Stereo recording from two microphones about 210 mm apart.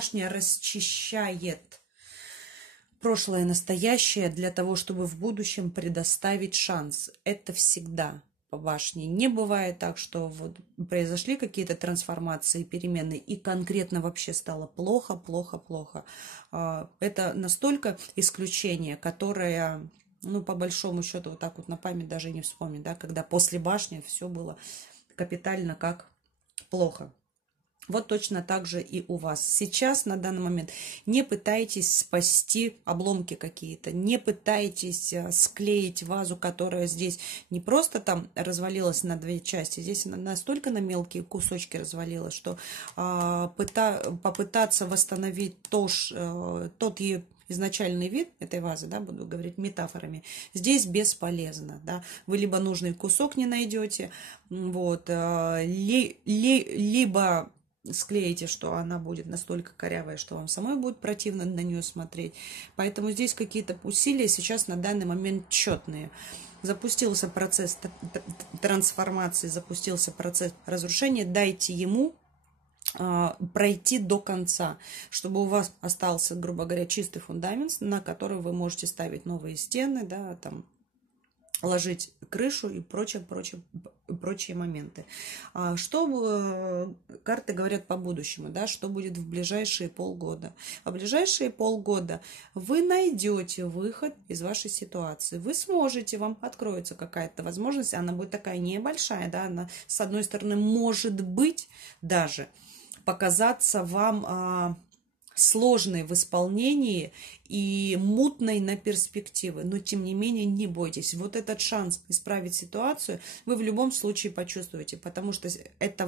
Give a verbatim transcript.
расчищает прошлое, настоящее для того, чтобы в будущем предоставить шанс. Это всегда по башне. Не бывает так, что вот произошли какие-то трансформации, перемены, и конкретно вообще стало плохо, плохо, плохо. Это настолько исключение, которое, ну, по большому счету, вот так вот на память даже не вспомнить, да, когда после башни все было капитально как плохо. Вот точно так же и у вас. Сейчас, на данный момент, не пытайтесь спасти обломки какие-то, не пытайтесь склеить вазу, которая здесь не просто там развалилась на две части, здесь она настолько на мелкие кусочки развалилась, что э, пыта, попытаться восстановить то, э, тот ее изначальный вид этой вазы, да, буду говорить метафорами, здесь бесполезно, да, вы либо нужный кусок не найдете, вот, э, ли, ли, либо склеите, что она будет настолько корявая, что вам самой будет противно на нее смотреть. Поэтому здесь какие-то усилия сейчас на данный момент четные. Запустился процесс трансформации, запустился процесс разрушения. Дайте ему э, пройти до конца, чтобы у вас остался, грубо говоря, чистый фундамент, на который вы можете ставить новые стены, да, там, ложить крышу и прочие, прочие, прочие моменты. Что карты говорят по будущему, да, что будет в ближайшие полгода? В ближайшие полгода вы найдете выход из вашей ситуации. Вы сможете, вам откроется какая-то возможность, она будет такая небольшая, да, она, с одной стороны, может быть даже показаться вам а, сложной в исполнении и мутной на перспективы. Но, тем не менее, не бойтесь. Вот этот шанс исправить ситуацию вы в любом случае почувствуете, потому что это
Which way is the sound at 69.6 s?
45° right (ahead or behind).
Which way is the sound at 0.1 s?
45° right (ahead or behind).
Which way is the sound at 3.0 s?
40° right (ahead or behind).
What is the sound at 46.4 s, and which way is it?
Speech, 45° right (ahead or behind).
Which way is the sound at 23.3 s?
40° right (ahead or behind).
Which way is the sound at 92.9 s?
50° right (ahead or behind).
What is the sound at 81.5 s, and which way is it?
Speech, 45° right (ahead or behind).